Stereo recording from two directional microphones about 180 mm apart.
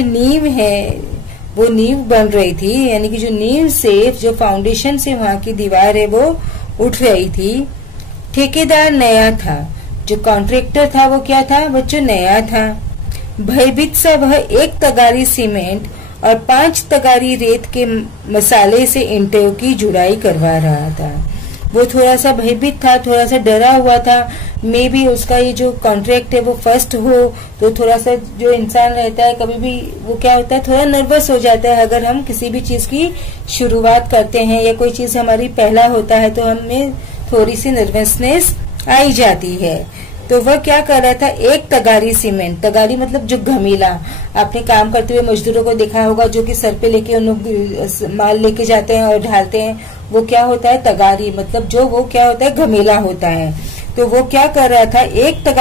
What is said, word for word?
नींव है वो नींव बन रही थी, यानी कि जो नींव से, जो फाउंडेशन से वहां की दीवार है वो उठ रही थी। ठेकेदार नया था, जो कॉन्ट्रैक्टर था वो क्या था बच्चों, नया था। भयभीत सा वह एक तगारी सीमेंट और पांच तगारी रेत के मसाले से ईंटों की जुड़ाई करवा रहा था। वो थोड़ा सा भयभीत था, थोड़ा सा डरा हुआ था। मे बी उसका ये जो कॉन्ट्रैक्ट है वो फर्स्ट हो, तो थोड़ा सा जो इंसान रहता है कभी भी वो क्या होता है, थोड़ा नर्वस हो जाता है। अगर हम किसी भी चीज की शुरुआत करते हैं या कोई चीज हमारी पहला होता है तो हमें थोड़ी सी नर्वसनेस आई जाती है। तो वह क्या कर रहा था, एक तगारी सीमेंट, तगारी मतलब जो घमीला, आपने काम करते हुए मजदूरों को देखा होगा जो कि सर पे लेके उन लोग माल लेके जाते हैं और ढालते हैं, वो क्या होता है तगारी, मतलब जो वो क्या होता है घमीला होता है। तो वो क्या कर रहा था, एक तगारी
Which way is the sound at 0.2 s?
45° left (ahead or behind).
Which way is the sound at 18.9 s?
45° left (ahead or behind).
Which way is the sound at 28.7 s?
35° left (ahead or behind).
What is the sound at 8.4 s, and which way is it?
A woman's voice, 45° left (ahead or behind).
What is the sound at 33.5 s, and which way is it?
Speech, 30° left (ahead or behind).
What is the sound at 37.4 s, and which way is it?
A woman's voice, 40° left (ahead or behind).